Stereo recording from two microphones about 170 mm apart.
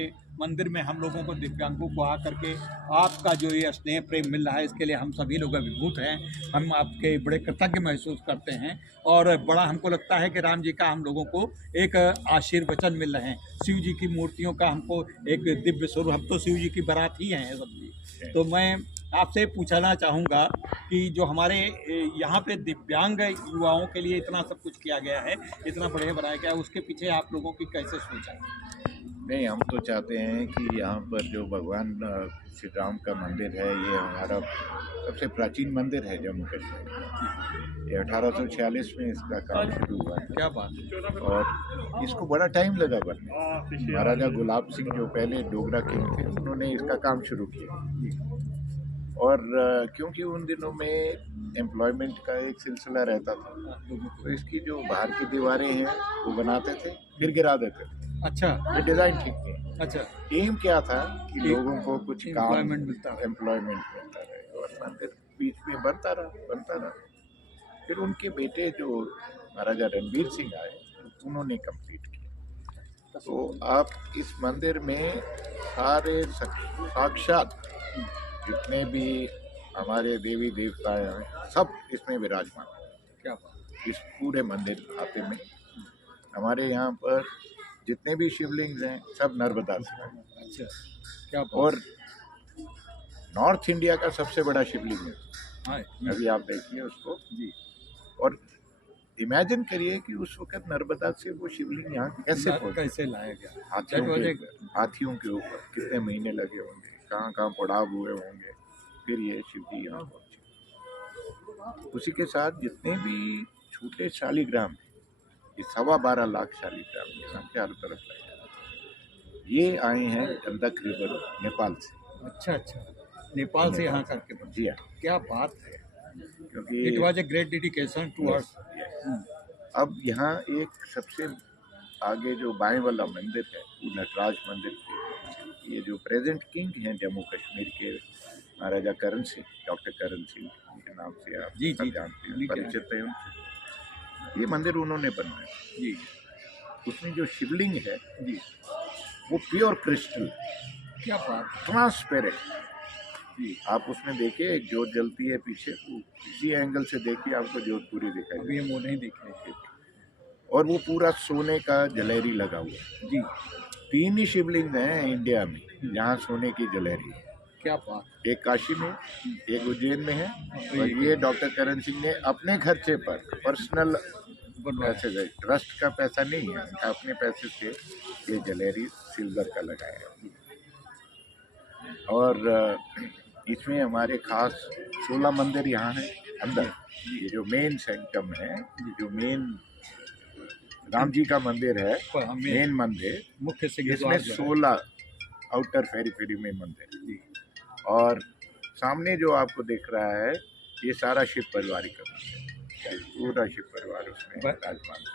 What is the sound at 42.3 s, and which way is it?
Speech, 25° right (ahead or behind).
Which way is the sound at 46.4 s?
25° right (ahead or behind).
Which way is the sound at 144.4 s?
20° right (ahead or behind).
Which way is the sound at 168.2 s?
25° right (ahead or behind).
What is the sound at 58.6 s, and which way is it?
A woman's voice, 30° right (ahead or behind).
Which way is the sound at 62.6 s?
90° right.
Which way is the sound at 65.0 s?
35° right (ahead or behind).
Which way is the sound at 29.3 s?
15° right (ahead or behind).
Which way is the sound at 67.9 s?
30° right (ahead or behind).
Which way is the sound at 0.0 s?
40° right (ahead or behind).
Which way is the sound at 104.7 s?
25° right (ahead or behind).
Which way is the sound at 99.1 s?
25° right (ahead or behind).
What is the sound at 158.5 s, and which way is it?
A man's voice, 75° right (ahead or behind).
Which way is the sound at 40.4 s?
90° right.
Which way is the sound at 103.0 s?
80° right.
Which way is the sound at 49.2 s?
25° right (ahead or behind).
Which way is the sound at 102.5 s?
65° right (ahead or behind).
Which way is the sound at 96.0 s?
30° right (ahead or behind).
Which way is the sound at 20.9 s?
45° right (ahead or behind).